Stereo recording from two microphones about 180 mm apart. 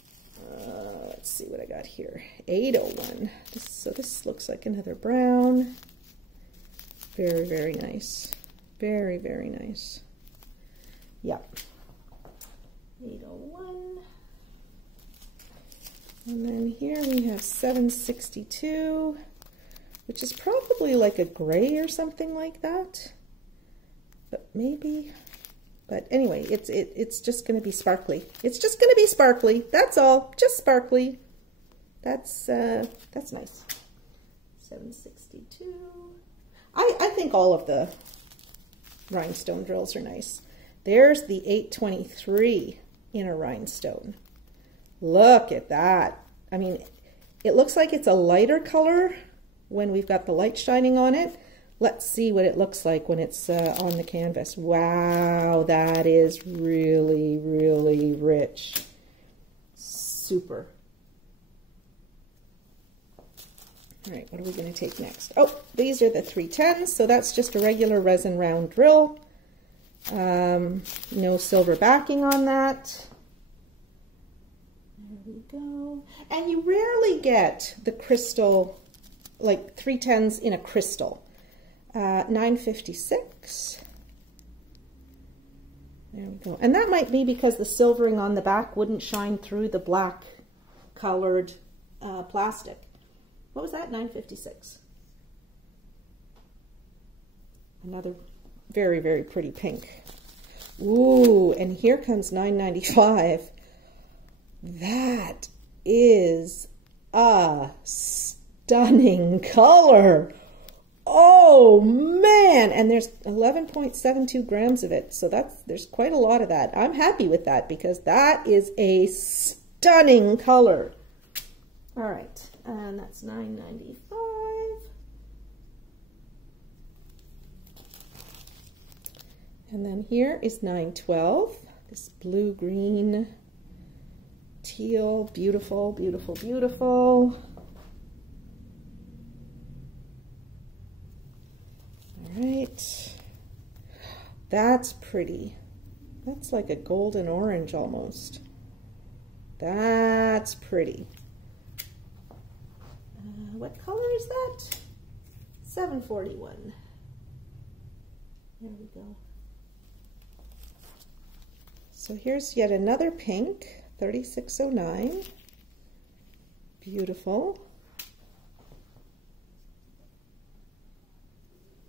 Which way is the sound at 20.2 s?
65° right (ahead or behind).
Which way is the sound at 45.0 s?
65° right (ahead or behind).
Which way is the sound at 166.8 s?
65° right (ahead or behind).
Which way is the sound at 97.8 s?
35° right (ahead or behind).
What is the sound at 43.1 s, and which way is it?
A woman's voice, 70° right (ahead or behind).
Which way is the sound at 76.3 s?
45° right (ahead or behind).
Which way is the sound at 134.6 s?
65° right (ahead or behind).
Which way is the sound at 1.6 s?
65° right (ahead or behind).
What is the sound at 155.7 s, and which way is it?
A woman's voice, 25° right (ahead or behind).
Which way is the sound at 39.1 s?
65° right (ahead or behind).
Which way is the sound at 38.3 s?
30° right (ahead or behind).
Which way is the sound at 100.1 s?
30° right (ahead or behind).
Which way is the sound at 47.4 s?
60° right (ahead or behind).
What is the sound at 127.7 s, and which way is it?
Crumpling, 30° right (ahead or behind).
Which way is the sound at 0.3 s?
45° right (ahead or behind).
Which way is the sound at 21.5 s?
60° right (ahead or behind).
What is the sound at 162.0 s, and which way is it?
A woman's voice, 65° right (ahead or behind).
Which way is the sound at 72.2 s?
15° right (ahead or behind).